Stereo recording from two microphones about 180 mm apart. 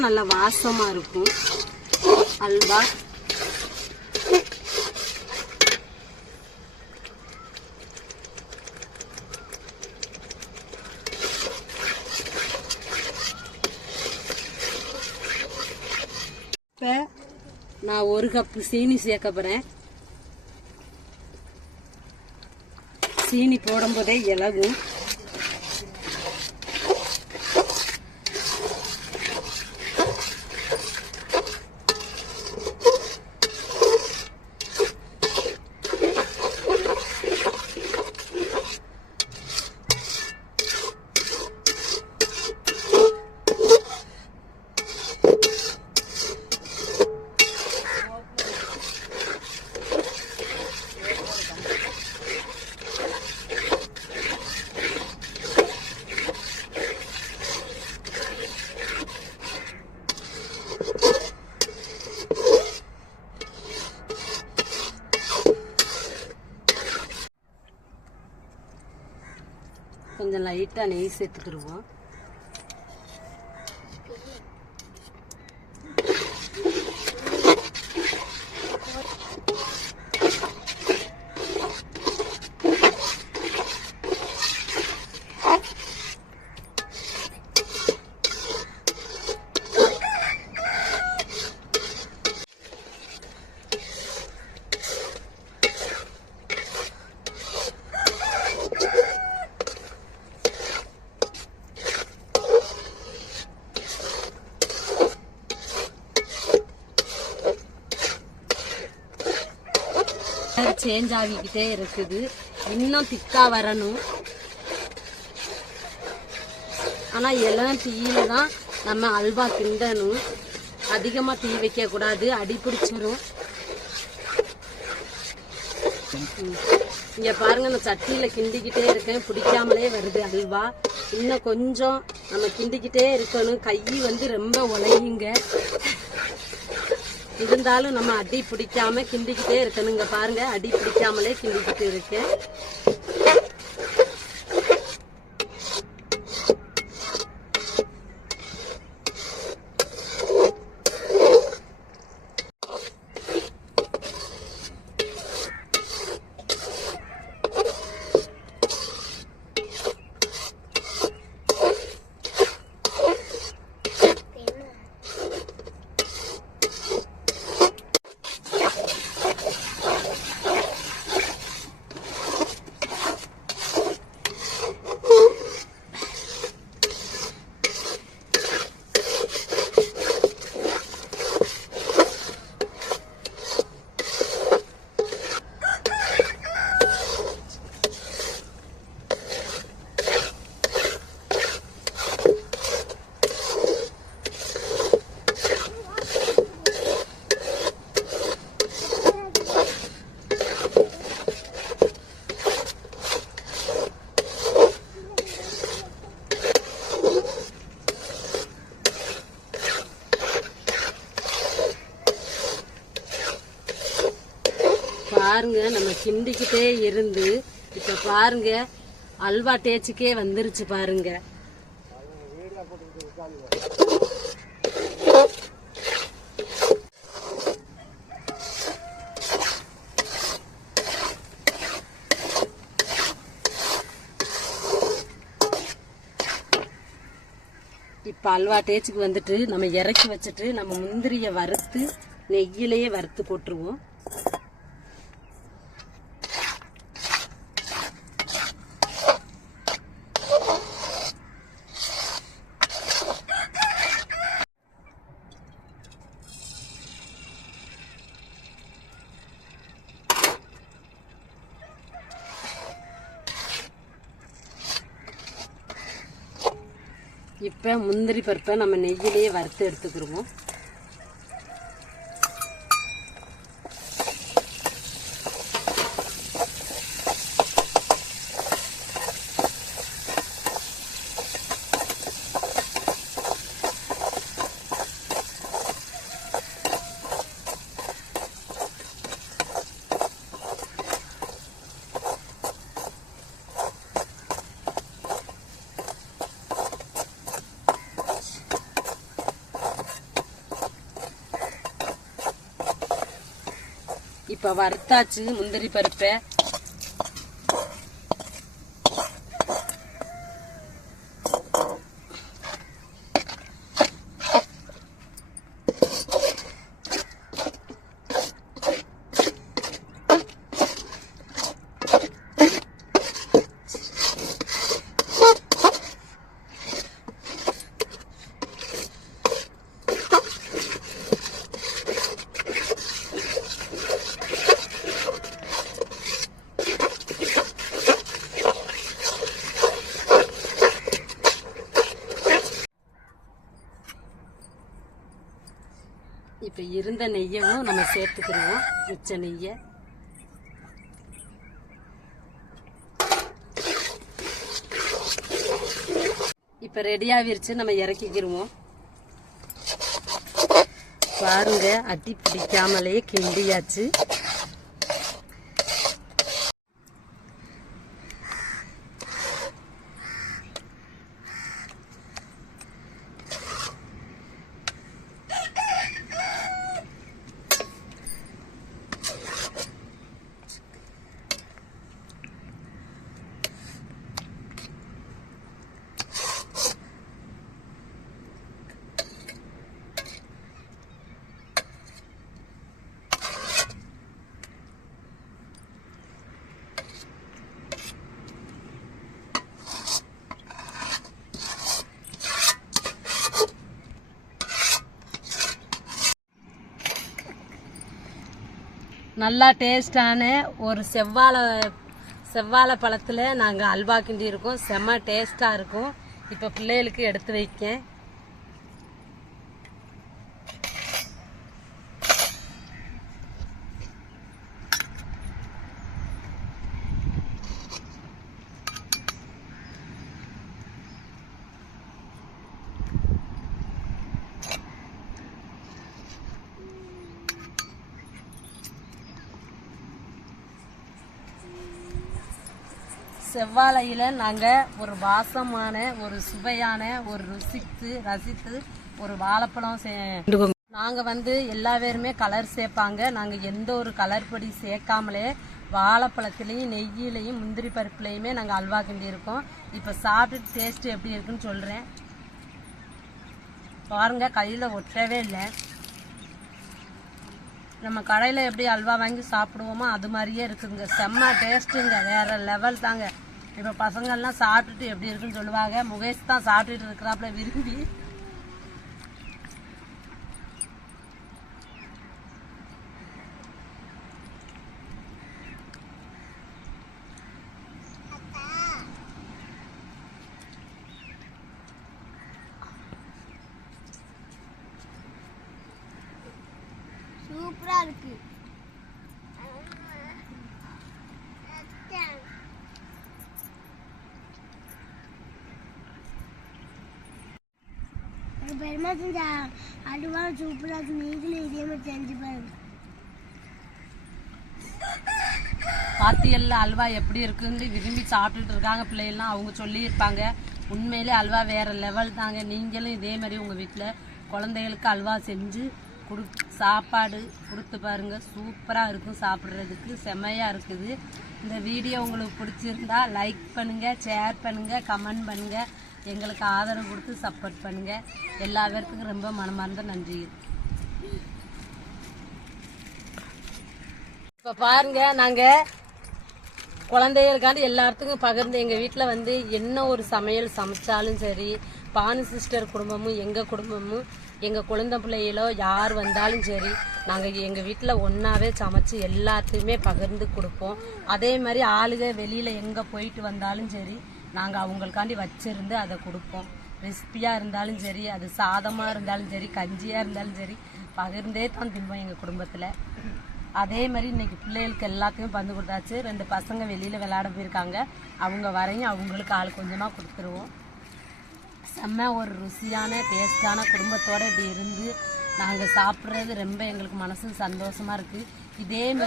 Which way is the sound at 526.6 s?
5° right (ahead or behind).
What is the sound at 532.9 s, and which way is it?
A woman's voice, 10° right (ahead or behind).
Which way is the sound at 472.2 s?
5° right (ahead or behind).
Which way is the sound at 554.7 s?
25° right (ahead or behind).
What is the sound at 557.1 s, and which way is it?
A woman's voice, 20° right (ahead or behind).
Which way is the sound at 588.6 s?
20° right (ahead or behind).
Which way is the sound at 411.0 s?
25° right (ahead or behind).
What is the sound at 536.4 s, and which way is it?
A woman's voice, 10° right (ahead or behind).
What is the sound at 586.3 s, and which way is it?
Speech, 15° right (ahead or behind).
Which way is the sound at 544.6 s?
25° right (ahead or behind).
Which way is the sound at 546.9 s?
30° right (ahead or behind).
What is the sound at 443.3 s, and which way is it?
A woman's voice, 15° right (ahead or behind).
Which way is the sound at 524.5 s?
10° right (ahead or behind).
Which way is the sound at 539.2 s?
Centre (ahead or behind).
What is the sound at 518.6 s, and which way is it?
A woman's voice, 10° right (ahead or behind).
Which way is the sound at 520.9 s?
10° right (ahead or behind).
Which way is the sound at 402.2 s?
Centre (ahead or behind).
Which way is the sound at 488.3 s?
20° left (ahead or behind).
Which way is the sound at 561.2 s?
20° right (ahead or behind).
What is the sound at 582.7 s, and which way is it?
Speech, 20° right (ahead or behind).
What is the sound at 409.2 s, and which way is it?
Speech, 5° right (ahead or behind).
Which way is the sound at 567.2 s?
15° right (ahead or behind).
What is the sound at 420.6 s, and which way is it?
Cutlery, 45° right (ahead or behind).